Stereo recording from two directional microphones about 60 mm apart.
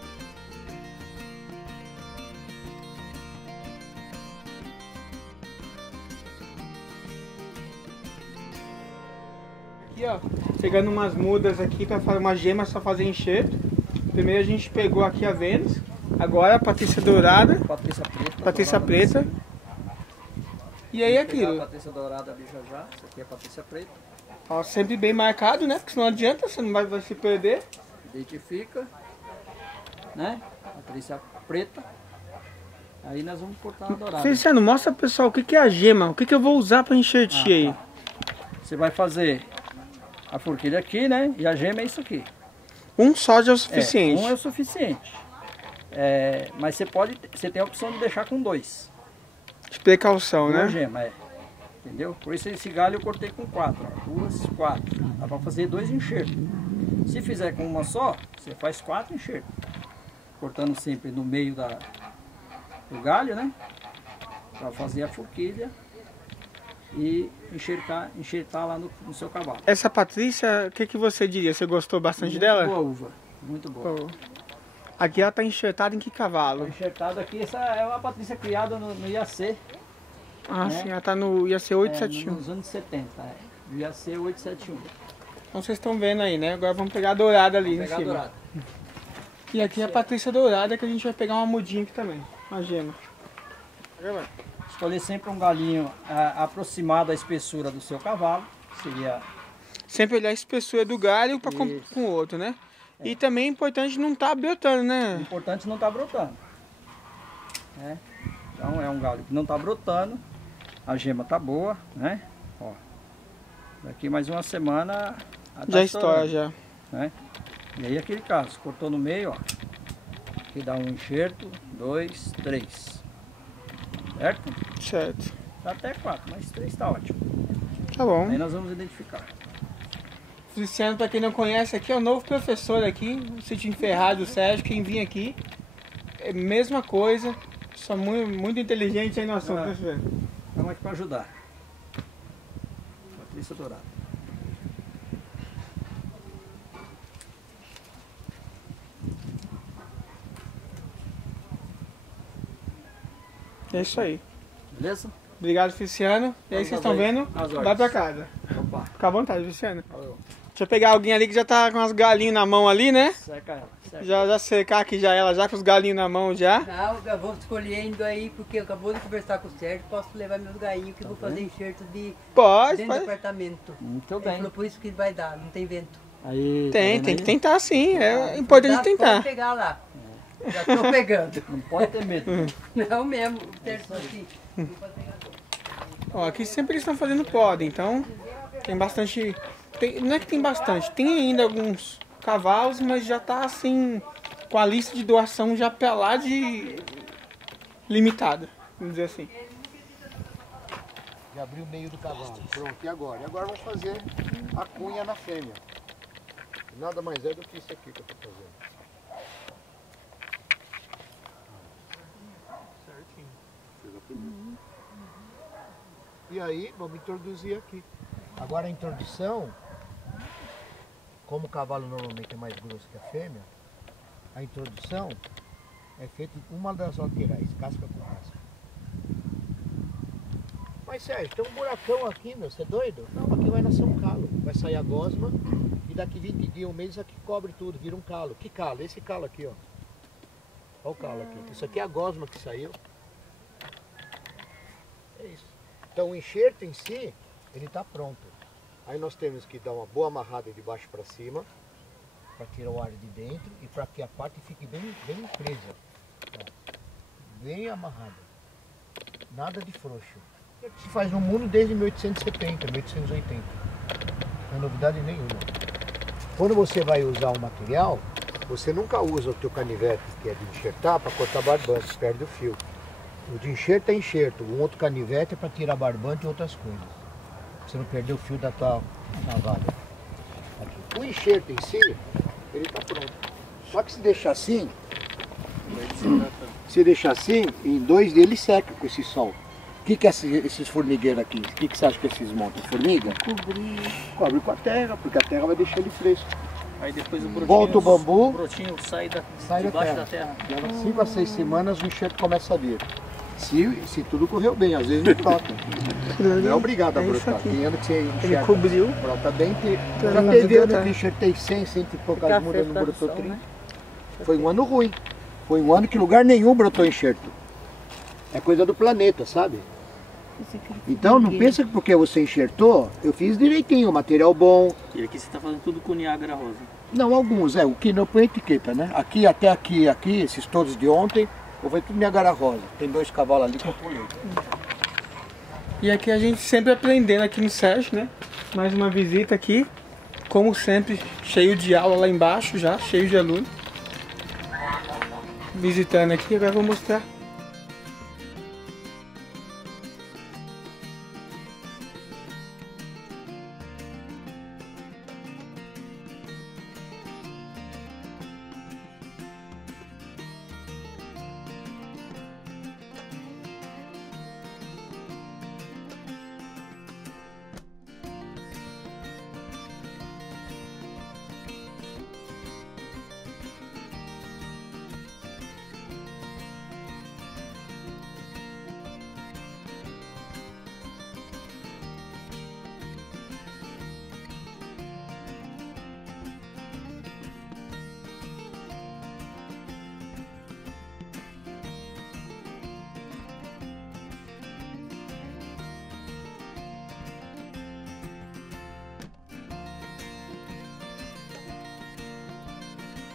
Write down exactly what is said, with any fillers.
Aqui, ó, pegando umas mudas aqui para fazer uma gema só fazer enxerto. Primeiro a gente pegou aqui a Vênus, agora a Patrícia Dourada, Patrícia Preta, Patrícia Preta. E aí aquilo. A Patrícia Dourada ali já já, essa aqui é a Patrícia Preta. Ó, sempre bem marcado, né? Porque senão não adianta, você não vai, vai se perder. Identifica, né? Patrícia Preta. Aí nós vamos cortar a dourada. Feliciano, mostra pessoal o que, que é a gema, o que, que eu vou usar para enxertir ah, aí. Tá. Você vai fazer a forquilha aqui, né? E a gema é isso aqui. Um só já é o suficiente. É, um é o suficiente. É, mas você pode, você tem a opção de deixar com dois. De precaução, uma né? Gema, é. Entendeu? Por isso esse galho eu cortei com quatro. Ó. Duas, quatro. Dá pra fazer dois enxertos. Se fizer com uma só, você faz quatro enxertos. Cortando sempre no meio da, do galho, né? Pra fazer a forquilha e enxertar, enxertar lá no, no seu cavalo. Essa Patrícia, o que, que você diria? Você gostou bastante muito dela? Muito boa uva, muito boa. Pô. Aqui ela está enxertada em que cavalo? Tá enxertada aqui, essa é uma Patrícia criada no, no I A C. Ah, né? Sim, ela está no I A C oitocentos e setenta e um. É, nos anos setenta, é. I A C oitocentos e setenta e um. Então vocês estão vendo aí, né? Agora vamos pegar a dourada ali vamos em cima. A dourada. E aqui é a Patrícia Dourada, que a gente vai pegar uma mudinha aqui também, uma gema. Escolher sempre um galinho a, aproximado à espessura do seu cavalo, seria... Sempre olhar a espessura do galho para com, com o outro, né? É. E também é importante não estar tá brotando, né? É importante não estar tá brotando. É. Então é um galho que não está brotando, a gema tá boa, né? Ó, daqui mais uma semana... Já estoura já. Né? E aí aquele caso, cortou no meio, ó. Aqui dá um enxerto, dois, três. Certo? Certo. Dá até quatro, mas três tá ótimo. Tá bom. Aí nós vamos identificar. Feliciano, para quem não conhece, aqui é o novo professor aqui, o Sítio Enferrado, o Sérgio, quem vinha aqui. É a mesma coisa, só muito, muito inteligente aí no assunto, ah, né, Fê? Estamos aqui para ajudar. Patrícia Dourada. É isso aí. Beleza? Obrigado, Feliciano. E aí, vocês estão vendo? Vai pra casa. Opa. Fica à vontade, Feliciano. Valeu. Deixa eu pegar alguém ali que já tá com as galinhas na mão ali, né? Seca ela. Seca. Já, já secar aqui já ela, já com os galinhos na mão já. Não, eu vou escolhendo aí, porque eu acabou de conversar com o Sérgio, posso levar meus galinhos que eu vou fazer enxerto de pode, dentro pode. do apartamento. Muito bem. Ele falou, por isso que vai dar, não tem vento. Aí, tem, tá tem aí? que tentar sim, é ah, importante dá, tentar. Pode pegar lá. Já tô pegando. Não pode ter medo. Não mesmo. Aqui. Ó, aqui sempre eles estão fazendo poda, então tem bastante... Tem, não é que tem bastante, tem ainda alguns cavalos, mas já tá assim, com a lista de doação já pra lá de... limitada, vamos dizer assim. Já abriu o meio do cavalo. Pronto, e agora? E agora vamos fazer a cunha na fêmea. Nada mais é do que isso aqui que eu tô fazendo. Certinho. Fez a primeira. Uhum. E aí, vamos introduzir aqui. Agora a introdução, como o cavalo normalmente é mais grosso que a fêmea, a introdução é feita em uma das laterais, casca com casca. Mas Sérgio, tem um buracão aqui, meu, você é doido? Não, aqui vai nascer um calo, vai sair a gosma e daqui vinte dias, um mês aqui cobre tudo, vira um calo. Que calo? Esse calo aqui, ó. Olha o calo aqui. Isso aqui é a gosma que saiu. É isso. Então o enxerto em si, ele está pronto. Aí nós temos que dar uma boa amarrada de baixo para cima, para tirar o ar de dentro e para que a parte fique bem, bem presa. Ó. Bem amarrada. Nada de frouxo. Se faz no mundo desde mil oitocentos e setenta, mil oitocentos e oitenta. Não é novidade nenhuma. Quando você vai usar o material, você nunca usa o teu canivete, que é de enxertar, para cortar barbante, perde o fio. O de enxerto é enxerto, o outro canivete é para tirar barbante e outras coisas. Você não perder o fio da tua navalha. Aqui. O enxerto em si, ele está pronto. Só que se deixar assim, se deixar assim, em dois dias ele seca com esse sol. O que, que é esses formigueiros aqui? O que, que você acha que esses montam? Formiga? Cobrir. Cobre com a terra, porque a terra vai deixar ele fresco. Aí depois o brotinho, volta o bambu, o brotinho sai, da, sai debaixo da terra. Da terra. cinco a seis semanas o enxerto começa a vir. Se, se tudo correu bem, às vezes ele brota. Não é obrigado a brotar. Tem ano que você enxerta, ele cobriu. Brota bem. Te, já teve ano que enxertei cem, cento e poucas mudas, não brotou trinta. Né? Foi um ano ruim. Foi um ano que lugar nenhum brotou enxerto. É coisa do planeta, sabe? Então não pensa que porque você enxertou, eu fiz direitinho, material bom. E aqui você está fazendo tudo com Niágara Rosa? Não, alguns, é, o que não põe etiqueta, né? Aqui, até aqui, aqui, esses todos de ontem, eu vou tudo Niágara Rosa. Tem dois cavalos ali que eu pulei. E aqui a gente sempre aprendendo aqui no Sérgio, né? Mais uma visita aqui, como sempre, cheio de aula lá embaixo já, cheio de aluno. Visitando aqui, agora eu vou mostrar.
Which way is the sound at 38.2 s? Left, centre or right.
Centre.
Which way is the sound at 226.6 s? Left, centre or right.
Centre.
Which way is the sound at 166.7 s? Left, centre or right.
Centre.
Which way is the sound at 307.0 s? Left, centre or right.
Centre.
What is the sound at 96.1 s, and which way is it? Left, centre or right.
Speech, centre.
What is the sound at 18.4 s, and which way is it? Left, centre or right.
Speech, left.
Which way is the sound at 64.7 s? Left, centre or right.
Centre.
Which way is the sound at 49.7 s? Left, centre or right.
Centre.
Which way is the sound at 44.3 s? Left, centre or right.
Left.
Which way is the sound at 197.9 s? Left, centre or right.
Centre.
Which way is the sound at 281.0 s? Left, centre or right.
Centre.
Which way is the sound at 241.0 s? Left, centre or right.
Centre.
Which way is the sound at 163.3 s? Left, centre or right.
Left.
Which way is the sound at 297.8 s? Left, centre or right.
Centre.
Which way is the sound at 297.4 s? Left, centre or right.
Right.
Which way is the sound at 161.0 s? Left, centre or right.
Centre.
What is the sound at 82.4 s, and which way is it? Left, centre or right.
Speech, centre.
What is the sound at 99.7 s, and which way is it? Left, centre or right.
Speech, centre.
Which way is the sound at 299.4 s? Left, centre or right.
Centre.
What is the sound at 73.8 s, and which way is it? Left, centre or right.
Speech, left.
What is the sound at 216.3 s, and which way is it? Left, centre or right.
Speech, centre.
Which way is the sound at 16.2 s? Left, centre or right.
Left.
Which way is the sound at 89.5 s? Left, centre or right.
Centre.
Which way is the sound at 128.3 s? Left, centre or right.
Centre.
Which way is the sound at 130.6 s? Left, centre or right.
Centre.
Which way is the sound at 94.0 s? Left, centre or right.
Centre.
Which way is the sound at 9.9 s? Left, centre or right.
Centre.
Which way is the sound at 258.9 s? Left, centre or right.
Left.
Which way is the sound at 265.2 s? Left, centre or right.
Left.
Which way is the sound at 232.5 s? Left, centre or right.
Centre.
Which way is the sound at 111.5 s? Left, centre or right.
Right.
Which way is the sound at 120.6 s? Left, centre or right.
Centre.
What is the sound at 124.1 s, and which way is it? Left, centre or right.
Speech, centre.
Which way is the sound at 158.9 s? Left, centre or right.
Left.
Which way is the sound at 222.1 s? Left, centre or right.
Left.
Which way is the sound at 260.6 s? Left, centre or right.
Centre.